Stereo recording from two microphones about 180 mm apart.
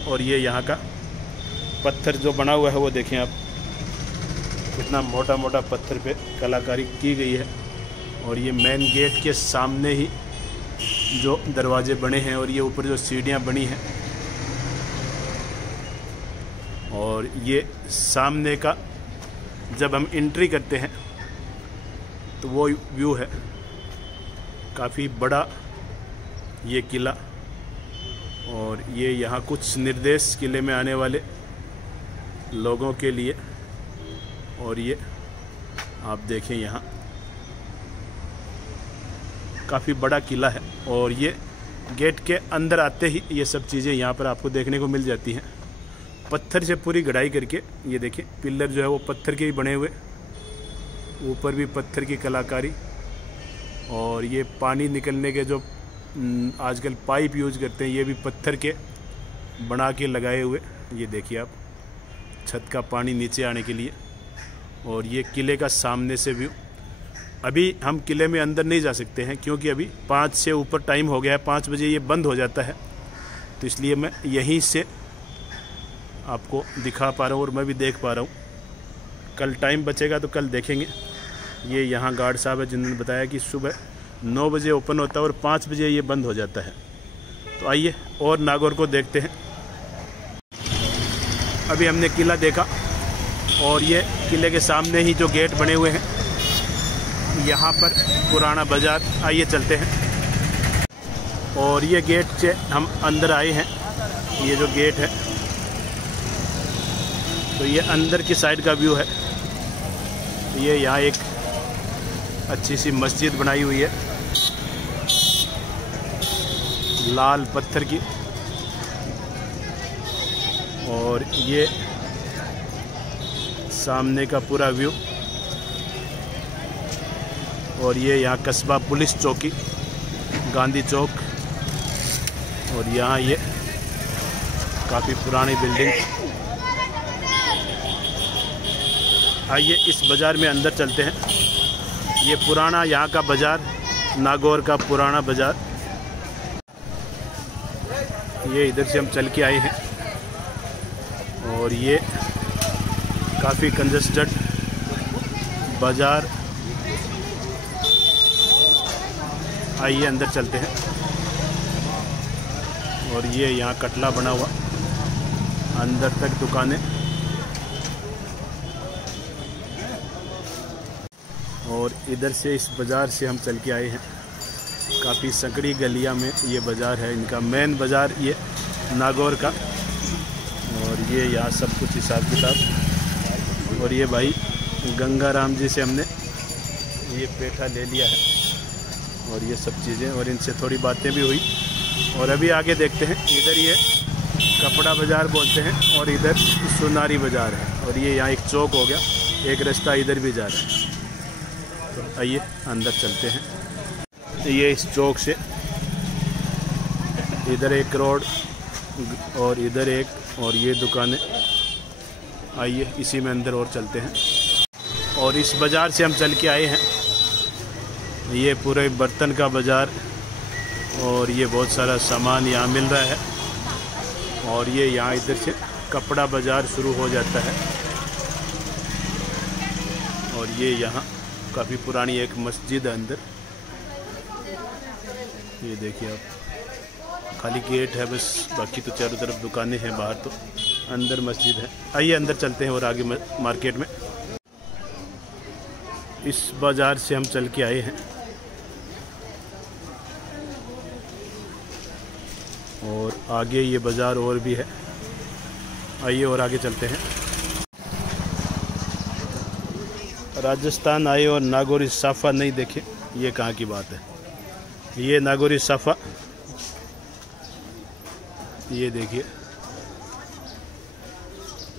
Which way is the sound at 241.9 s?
5° left (ahead or behind).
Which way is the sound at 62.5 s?
Centre (ahead or behind).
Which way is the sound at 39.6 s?
5° left (ahead or behind).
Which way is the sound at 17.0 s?
Centre (ahead or behind).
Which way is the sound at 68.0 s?
Centre (ahead or behind).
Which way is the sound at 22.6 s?
5° left (ahead or behind).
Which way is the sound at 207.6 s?
Centre (ahead or behind).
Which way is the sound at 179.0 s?
Centre (ahead or behind).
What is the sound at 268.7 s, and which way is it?
Speech, centre (ahead or behind).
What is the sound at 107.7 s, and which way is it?
Speech, centre (ahead or behind).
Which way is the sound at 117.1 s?
5° left (ahead or behind).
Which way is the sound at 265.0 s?
Centre (ahead or behind).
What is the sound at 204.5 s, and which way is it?
Speech, centre (ahead or behind).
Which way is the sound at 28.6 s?
Centre (ahead or behind).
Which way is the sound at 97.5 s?
10° right (ahead or behind).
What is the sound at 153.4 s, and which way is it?
Speech, 5° right (ahead or behind).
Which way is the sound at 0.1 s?
Centre (ahead or behind).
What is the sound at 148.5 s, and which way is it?
Speech, 5° right (ahead or behind).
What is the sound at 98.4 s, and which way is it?
Speech, centre (ahead or behind).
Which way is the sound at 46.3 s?
5° left (ahead or behind).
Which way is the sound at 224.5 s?
Centre (ahead or behind).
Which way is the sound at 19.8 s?
Centre (ahead or behind).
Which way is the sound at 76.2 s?
Centre (ahead or behind).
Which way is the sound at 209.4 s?
5° right (ahead or behind).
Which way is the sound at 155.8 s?
5° right (ahead or behind).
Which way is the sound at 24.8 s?
Centre (ahead or behind).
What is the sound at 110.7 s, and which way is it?
Speech, centre (ahead or behind).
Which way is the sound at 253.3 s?
10° left (ahead or behind).